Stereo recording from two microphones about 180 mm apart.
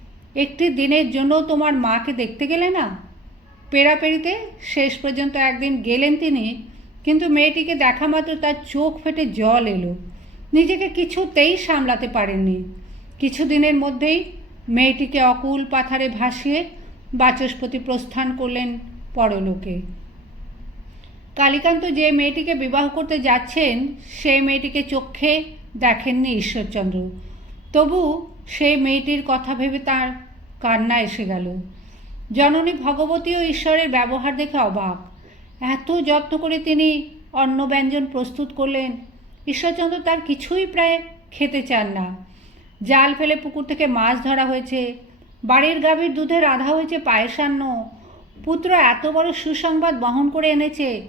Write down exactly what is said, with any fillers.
একটি দিনের জন্য তোমার মাকে দেখতে গেলে না? পেরাপেরিতে শেষ পর্যন্ত একদিন গেলেন তিনি, কিন্তু মেয়েটিকে দেখা মাত্র তার চোখ ফেটে জল এলো। নিজেকে কিছুতেই সামলাতে পারেননি। কিছুদিনের মধ্যেই মেয়েটিকে অকুল পাথারে ভাসিয়ে বাচস্পতি প্রস্থান করলেন পরলোকে। কালীকান্ত যে মেয়েটিকে বিবাহ করতে যাচ্ছেন সেই মেয়েটিকে চোখে দেখেননি ঈশ্বরচন্দ্র। তবু সেই মেয়েটির কথা ভেবে তার কান্না এসে গেল। জননী ভগবতী ও ঈশ্বরের ব্যবহার দেখে অবাক। এত যত্ন করে তিনি অন্ন ব্যঞ্জন প্রস্তুত করলেন, ঈশ্বরচন্দ্র তার কিছুই প্রায় খেতে চান না। জাল ফেলে পুকুর থেকে মাছ ধরা হয়েছে, বাড়ির গাভীর দুধে রাধা হয়েছে পায়েসান্ন, পুত্র এত বড় সুসংবাদ বহন করে এনেছে,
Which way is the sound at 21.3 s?
45° right (ahead or behind).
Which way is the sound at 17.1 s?
40° right (ahead or behind).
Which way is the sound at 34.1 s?
40° right (ahead or behind).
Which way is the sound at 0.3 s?
40° right (ahead or behind).